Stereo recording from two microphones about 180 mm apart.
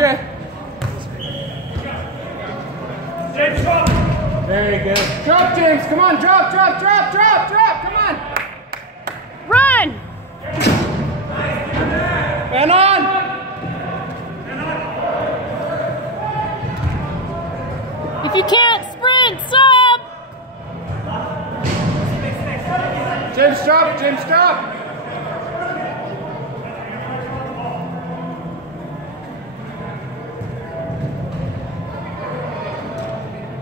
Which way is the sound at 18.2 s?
20° left (ahead or behind).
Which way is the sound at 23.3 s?
60° right (ahead or behind).